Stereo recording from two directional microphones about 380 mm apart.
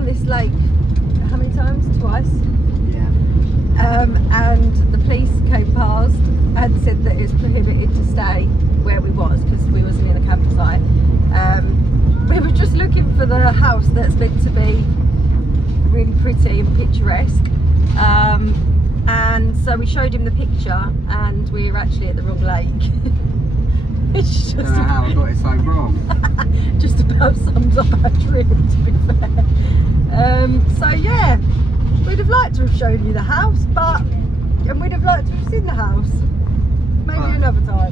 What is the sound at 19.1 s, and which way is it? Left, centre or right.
Vehicle, centre.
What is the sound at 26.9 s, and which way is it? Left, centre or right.
Speech, centre.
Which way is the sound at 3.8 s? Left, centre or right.
Centre.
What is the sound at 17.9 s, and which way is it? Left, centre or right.
A woman's voice, centre.